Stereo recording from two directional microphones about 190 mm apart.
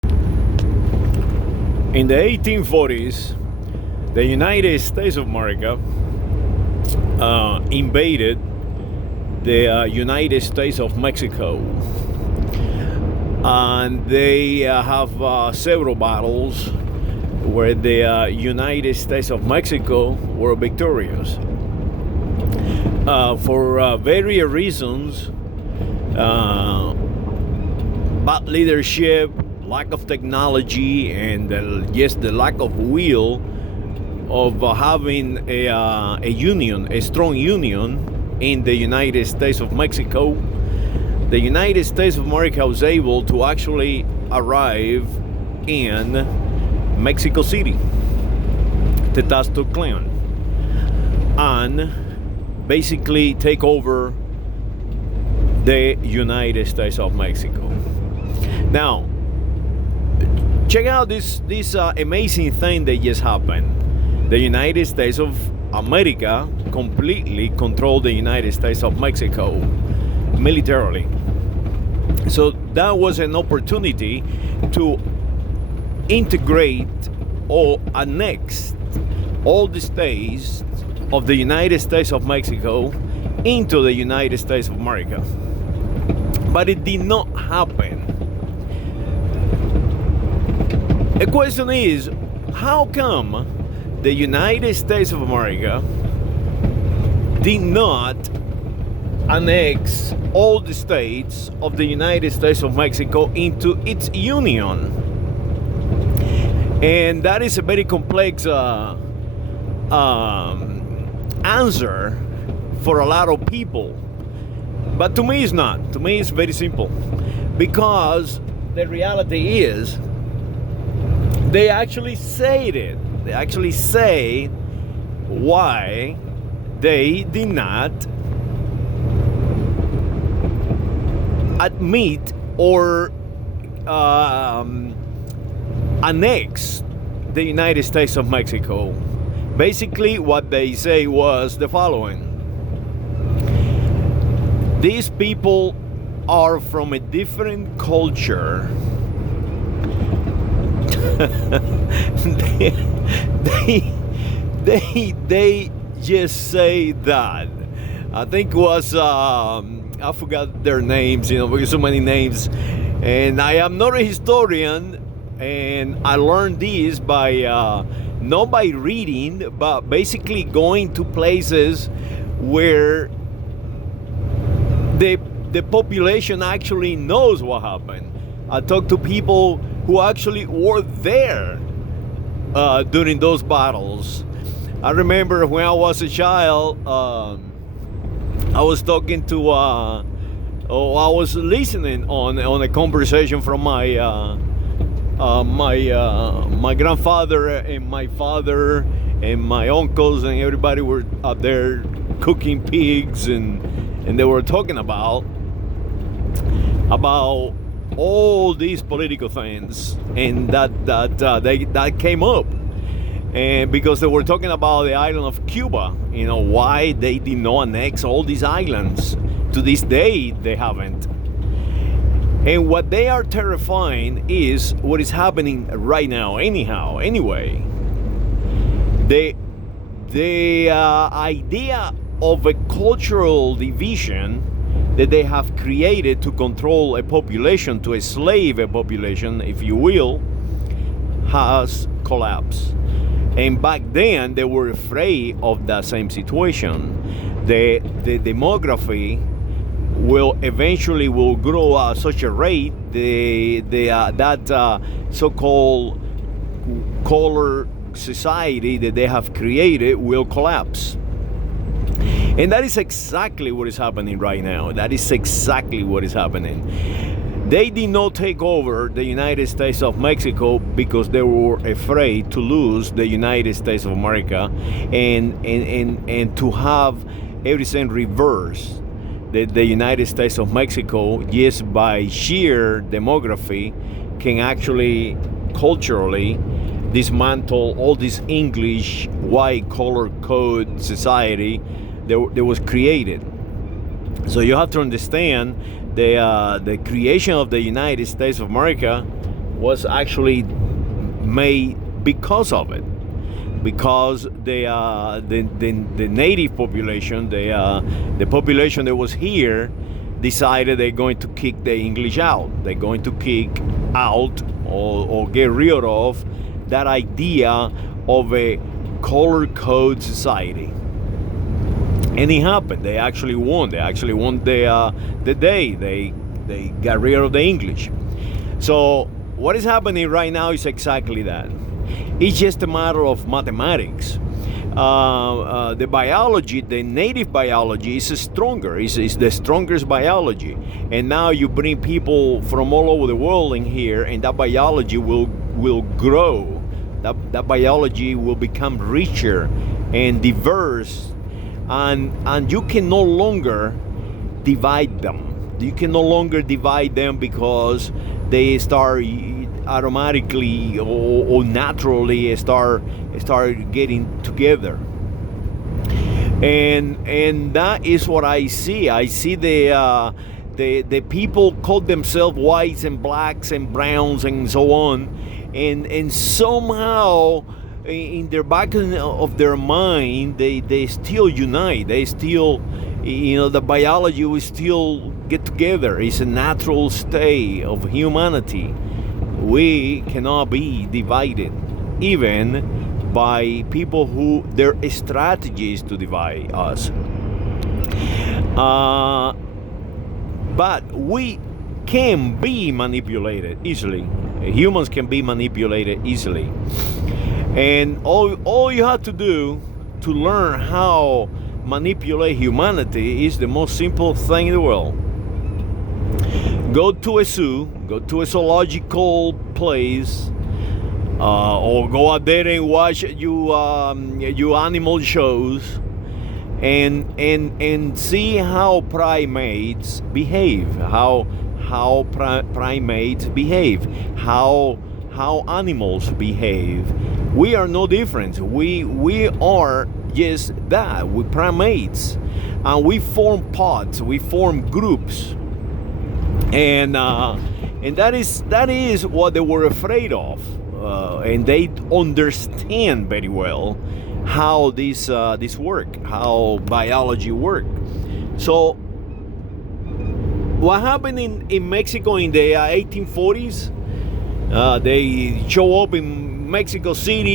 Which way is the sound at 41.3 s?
50° right (ahead or behind).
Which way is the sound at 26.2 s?
45° right (ahead or behind).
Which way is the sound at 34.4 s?
45° right (ahead or behind).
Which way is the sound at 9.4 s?
40° right (ahead or behind).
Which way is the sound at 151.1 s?
45° right (ahead or behind).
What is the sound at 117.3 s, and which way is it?
Speech, 50° right (ahead or behind).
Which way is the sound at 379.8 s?
35° right (ahead or behind).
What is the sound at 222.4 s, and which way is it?
Speech, 40° right (ahead or behind).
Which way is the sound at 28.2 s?
45° right (ahead or behind).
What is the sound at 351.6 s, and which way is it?
Speech, 40° right (ahead or behind).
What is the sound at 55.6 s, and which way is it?
Speech, 45° right (ahead or behind).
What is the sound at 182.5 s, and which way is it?
Speech, 45° right (ahead or behind).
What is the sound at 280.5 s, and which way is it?
Speech, 40° right (ahead or behind).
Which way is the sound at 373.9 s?
45° right (ahead or behind).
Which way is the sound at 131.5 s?
45° right (ahead or behind).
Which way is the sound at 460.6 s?
25° right (ahead or behind).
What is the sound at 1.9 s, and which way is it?
Speech, 40° right (ahead or behind).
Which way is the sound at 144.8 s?
45° right (ahead or behind).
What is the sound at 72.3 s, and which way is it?
Speech, 45° right (ahead or behind).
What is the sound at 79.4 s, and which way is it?
Speech, 55° right (ahead or behind).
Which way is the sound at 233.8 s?
45° right (ahead or behind).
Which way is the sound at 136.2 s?
45° right (ahead or behind).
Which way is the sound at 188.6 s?
40° right (ahead or behind).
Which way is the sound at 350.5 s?
45° right (ahead or behind).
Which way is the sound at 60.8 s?
50° right (ahead or behind).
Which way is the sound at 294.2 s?
40° right (ahead or behind).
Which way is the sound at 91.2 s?
50° right (ahead or behind).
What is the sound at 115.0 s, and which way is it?
Speech, 45° right (ahead or behind).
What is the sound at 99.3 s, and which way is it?
Speech, 55° right (ahead or behind).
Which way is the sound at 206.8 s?
40° right (ahead or behind).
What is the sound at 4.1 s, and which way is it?
Speech, 35° right (ahead or behind).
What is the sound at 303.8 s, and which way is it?
Speech, 40° right (ahead or behind).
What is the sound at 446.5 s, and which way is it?
Speech, 35° right (ahead or behind).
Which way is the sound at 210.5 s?
40° right (ahead or behind).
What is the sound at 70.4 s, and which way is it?
Speech, 45° right (ahead or behind).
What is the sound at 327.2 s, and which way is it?
Speech, 40° right (ahead or behind).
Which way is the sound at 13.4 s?
45° right (ahead or behind).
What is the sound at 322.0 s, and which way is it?
Speech, 40° right (ahead or behind).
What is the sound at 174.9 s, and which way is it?
Speech, 45° right (ahead or behind).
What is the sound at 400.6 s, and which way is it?
Speech, 40° right (ahead or behind).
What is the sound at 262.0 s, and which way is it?
Speech, 40° right (ahead or behind).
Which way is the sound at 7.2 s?
40° right (ahead or behind).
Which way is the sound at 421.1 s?
40° right (ahead or behind).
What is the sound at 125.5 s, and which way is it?
Speech, 45° right (ahead or behind).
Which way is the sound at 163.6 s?
45° right (ahead or behind).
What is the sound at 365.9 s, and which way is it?
Speech, 40° right (ahead or behind).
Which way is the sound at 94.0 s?
55° right (ahead or behind).